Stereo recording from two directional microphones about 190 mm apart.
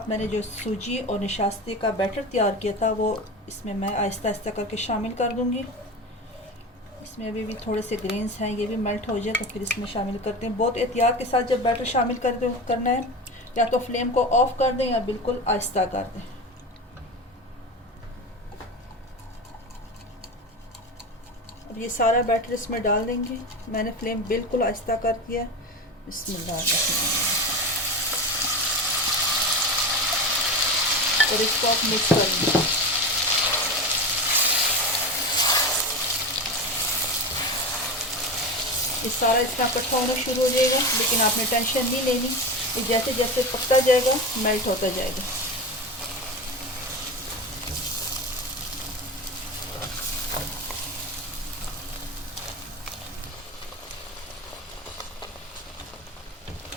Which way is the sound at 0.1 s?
35° left (ahead or behind).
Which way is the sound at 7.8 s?
35° left (ahead or behind).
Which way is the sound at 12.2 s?
40° left (ahead or behind).